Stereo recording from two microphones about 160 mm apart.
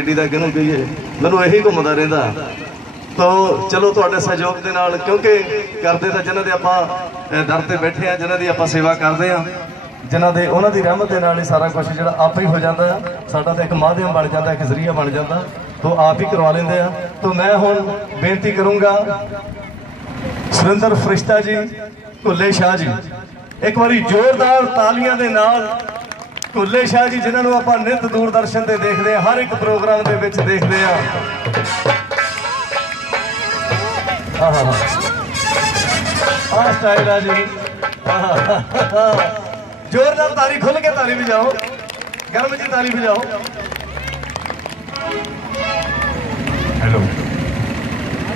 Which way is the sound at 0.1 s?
10° right (ahead or behind).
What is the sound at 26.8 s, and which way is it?
A man's voice, 45° left (ahead or behind).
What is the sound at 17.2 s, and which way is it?
A man's voice, 10° right (ahead or behind).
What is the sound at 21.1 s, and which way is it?
A man's voice, 10° right (ahead or behind).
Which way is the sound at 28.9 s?
5° right (ahead or behind).